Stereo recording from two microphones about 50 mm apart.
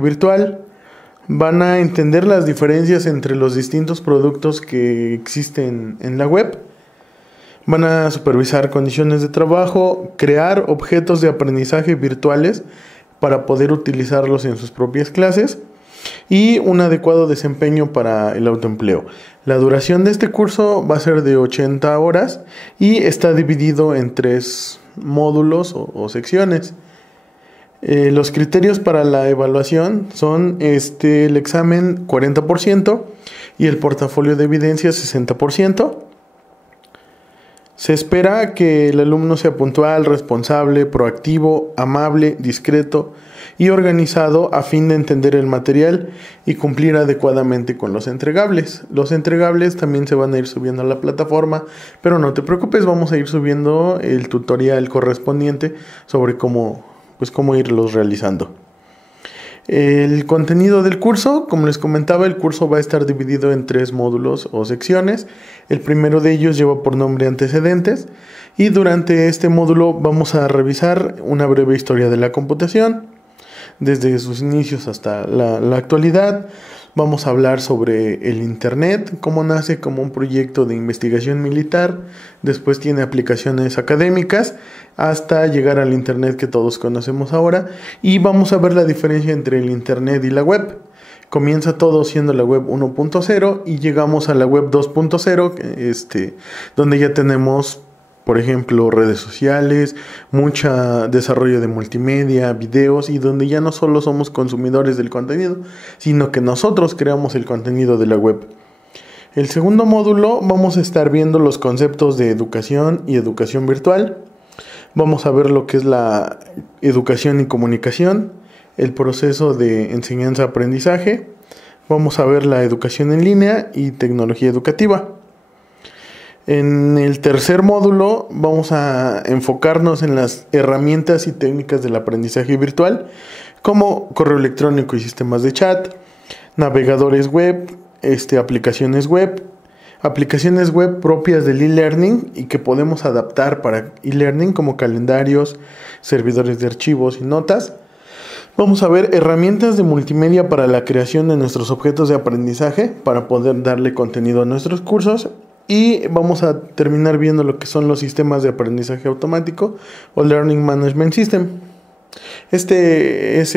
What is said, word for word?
virtual van a entender las diferencias entre los distintos productos que existen en la web, van a supervisar condiciones de trabajo, crear objetos de aprendizaje virtuales para poder utilizarlos en sus propias clases y un adecuado desempeño para el autoempleo. La duración de este curso va a ser de ochenta horas y está dividido en tres módulos o, o secciones. Eh, los criterios para la evaluación son este, el examen cuarenta por ciento y el portafolio de evidencia sesenta por ciento. Se espera que el alumno sea puntual, responsable, proactivo, amable, discreto y organizado a fin de entender el material y cumplir adecuadamente con los entregables. Los entregables también se van a ir subiendo a la plataforma, pero no te preocupes, vamos a ir subiendo el tutorial correspondiente sobre cómo, pues, cómo irlos realizando. El contenido del curso, como les comentaba, el curso va a estar dividido en tres módulos o secciones. El primero de ellos lleva por nombre antecedentes y durante este módulo vamos a revisar una breve historia de la computación, desde sus inicios hasta la, la actualidad. Vamos a hablar sobre el Internet, cómo nace como un proyecto de investigación militar, después tiene aplicaciones académicas, hasta llegar al Internet que todos conocemos ahora, y vamos a ver la diferencia entre el Internet y la web. Comienza todo siendo la web uno punto cero y llegamos a la web dos punto cero, este, donde ya tenemos, por ejemplo, redes sociales, mucho desarrollo de multimedia, videos, y donde ya no solo somos consumidores del contenido, sino que nosotros creamos el contenido de la web. El segundo módulo vamos a estar viendo los conceptos de educación y educación virtual. Vamos a ver lo que es la educación y comunicación, el proceso de enseñanza-aprendizaje. Vamos a ver la educación en línea y tecnología educativa. En el tercer módulo vamos a enfocarnos en las herramientas y técnicas del aprendizaje virtual, como correo electrónico y sistemas de chat, navegadores web, este, aplicaciones web, aplicaciones web propias del e-learning y que podemos adaptar para e-learning como calendarios, servidores de archivos y notas. Vamos a ver herramientas de multimedia para la creación de nuestros objetos de aprendizaje para poder darle contenido a nuestros cursos. Y vamos a terminar viendo lo que son los sistemas de aprendizaje automático o Learning Management System. Este es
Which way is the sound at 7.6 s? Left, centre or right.
Centre.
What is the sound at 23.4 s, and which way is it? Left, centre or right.
Speech, centre.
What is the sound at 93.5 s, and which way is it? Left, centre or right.
Speech, centre.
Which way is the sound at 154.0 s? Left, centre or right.
Centre.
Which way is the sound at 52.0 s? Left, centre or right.
Centre.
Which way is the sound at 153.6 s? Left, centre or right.
Left.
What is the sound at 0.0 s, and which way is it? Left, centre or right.
Speech, centre.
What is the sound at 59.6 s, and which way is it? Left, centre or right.
Speech, centre.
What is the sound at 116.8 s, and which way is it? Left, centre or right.
Speech, centre.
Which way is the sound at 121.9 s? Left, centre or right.
Centre.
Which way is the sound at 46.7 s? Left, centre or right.
Centre.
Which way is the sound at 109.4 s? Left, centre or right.
Centre.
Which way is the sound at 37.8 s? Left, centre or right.
Centre.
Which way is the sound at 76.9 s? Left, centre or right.
Centre.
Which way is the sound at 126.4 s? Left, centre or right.
Centre.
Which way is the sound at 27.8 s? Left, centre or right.
Centre.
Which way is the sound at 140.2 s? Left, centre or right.
Centre.